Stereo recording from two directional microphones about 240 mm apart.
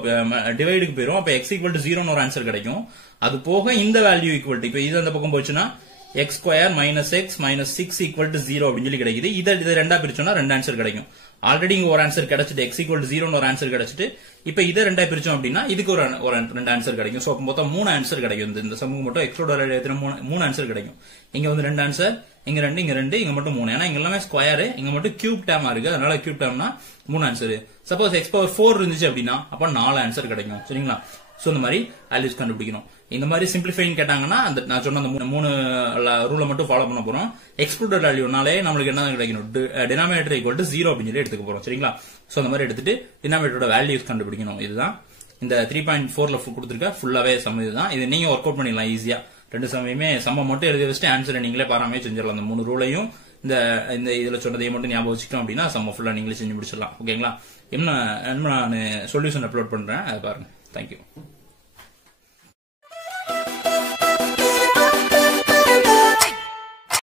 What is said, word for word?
டிவைடுக்கு போயிரும். அப்ப X equal to ஜீரோன்னு ஒரு ஆன்சர் கிடைக்கும். அது போக இந்த வேல்யூ ஈக்குவல் டு இப்ப இது அந்த பக்கம் போச்சுன்னா X square minus X minus six equal to zero அப்படின்னு சொல்லி கிடைக்குது. இதை இதை ரெண்டா பிரிச்சோம்னா ரெண்டு ஆன்சர் கிடைக்கும். ஆல்ரெடி இங்க ஒரு ஆன்சர் கிடைச்சிட்டு எக்ஸ் ஈக்குவல் டு ஜீரோன்னு ஒரு ஆன்சர் கிடைச்சிட்டு இப்ப இதை ரெண்டா பிரிச்சோம் அப்படின்னா இதுக்கு ஒரு ஒரு ரெண்டு ஆன்சர் கிடைக்கும். சோ மொத்தம் மூணு ஆன்சர் கிடைக்கும். இந்த சம்முக்கு மட்டும் எக்ஸோட மூணு ஆன்சர் கிடைக்கும். இங்க வந்து ரெண்டு ஆன்சர், இங்க ரெண்டு, இங்க ரெண்டு, இங்க மட்டும் மூணு. ஏன்னா இங்க எல்லாமே ஸ்கொயர், இங்க மட்டும் கியூப் டேமா இருக்கு. அதனால கியூப் டேம்னா மூணு answer. Suppose X power four இருந்துச்சு அப்படின்னா அப்ப நாலு ஆன்சர் கிடைக்கும். சரிங்களா? சோ இந்த மாதிரி வேல்யூஸ் கண்டுபிடிக்கணும். இந்த மாதிரி சிம்பிளிஃபைங் கேட்டாங்கன்னா அந்த நான் சொன்ன அந்த மூணு ரூலை மட்டும் ஃபாலோ பண்ண போறோம். எக்ஸ்க்ளூடட் வேல்யூனாலே நம்மளுக்கு என்ன கிடைக்கணும்? டினாமினேட்டர் ஈக்குவல் டு ஜீரோ அப்படின்னு சொல்லி எடுத்துக்க போறோம். சரிங்களா? சோ அந்த மாதிரி எடுத்துட்டு டினாமினேட்டரோட வேல்யூஸ் கண்டுபிடிக்கணும். இதுதான் இந்த த்ரீ பாயிண்ட் போர்ல கொடுத்துருக்க ஃபுல்லாவே சம். இதுதான். இது நீங்க ஒர்க் அவுட் பண்ணிடலாம் ஈஸியா. ரெண்டு சமயமே சம்ம மட்டும் எழுதி வச்சுட்டு ஆன்சரை நீங்களே பாராமே செஞ்சிடலாம். அந்த மூணு ரூலையும் இந்த இந்த இதுல சொன்னதையும் மட்டும் ஞாபகம் வச்சுக்கிட்டோம் அப்படின்னா சம்ம ஃபுல்லா நீங்களே செஞ்சு முடிச்சிடலாம். ஓகேங்களா? என்ன நான் சொல்யூஷன் அப்லோட் பண்றேன், அதை பாருங்க. தேங்க்யூ.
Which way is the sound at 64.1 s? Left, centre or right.
Centre.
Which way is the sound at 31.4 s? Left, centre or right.
Right.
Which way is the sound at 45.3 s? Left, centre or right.
Right.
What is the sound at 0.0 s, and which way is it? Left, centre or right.
Speech, right.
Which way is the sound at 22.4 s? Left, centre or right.
Right.